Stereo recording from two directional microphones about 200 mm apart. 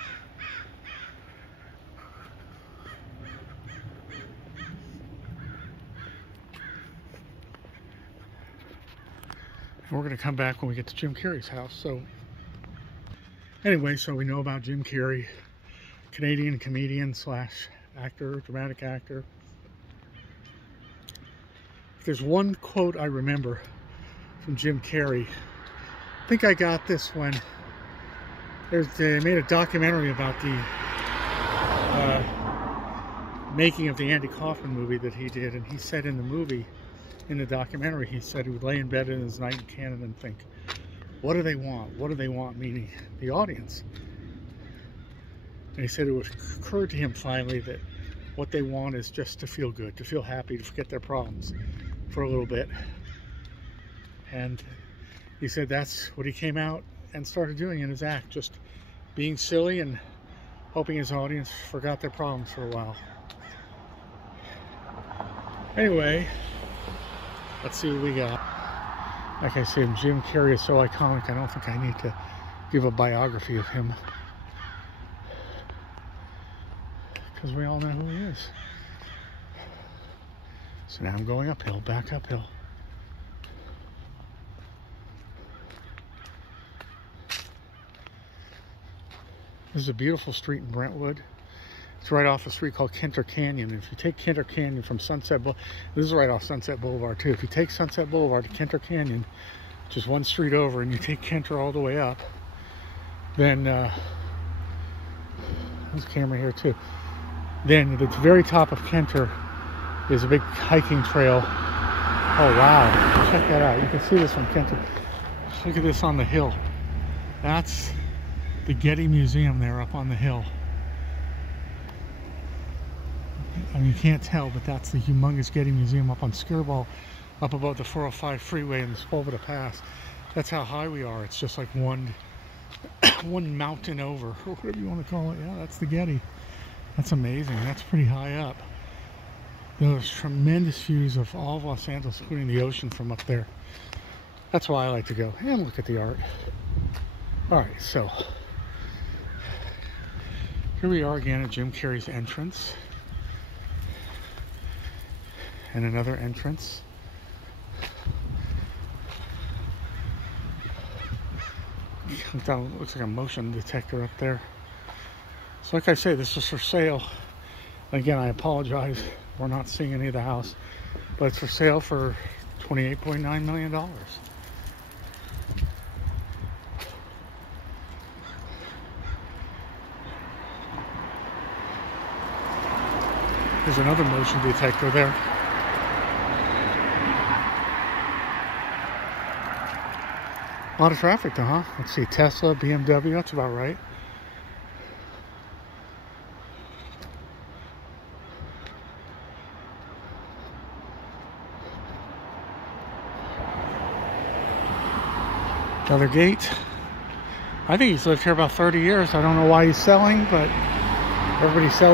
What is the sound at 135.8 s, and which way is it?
Speech, 10° right (ahead or behind).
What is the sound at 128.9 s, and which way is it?
Speech, 30° left (ahead or behind).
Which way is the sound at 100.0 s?
65° left (ahead or behind).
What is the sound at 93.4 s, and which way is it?
Speech, 75° left (ahead or behind).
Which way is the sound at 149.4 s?
15° left (ahead or behind).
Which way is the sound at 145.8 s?
90° left.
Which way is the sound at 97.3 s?
65° left (ahead or behind).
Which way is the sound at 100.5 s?
45° left (ahead or behind).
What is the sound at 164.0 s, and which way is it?
Speech, 55° left (ahead or behind).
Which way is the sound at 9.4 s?
10° left (ahead or behind).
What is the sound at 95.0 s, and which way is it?
Speech, 70° left (ahead or behind).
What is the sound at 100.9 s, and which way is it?
Speech, 10° left (ahead or behind).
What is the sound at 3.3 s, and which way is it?
Crow, 65° left (ahead or behind).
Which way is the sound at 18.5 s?
5° left (ahead or behind).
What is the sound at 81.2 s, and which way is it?
Speech, 60° left (ahead or behind).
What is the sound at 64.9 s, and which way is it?
Boat, 20° right (ahead or behind).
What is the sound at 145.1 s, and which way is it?
Speech, 75° left (ahead or behind).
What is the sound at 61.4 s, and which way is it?
Speech, 40° left (ahead or behind).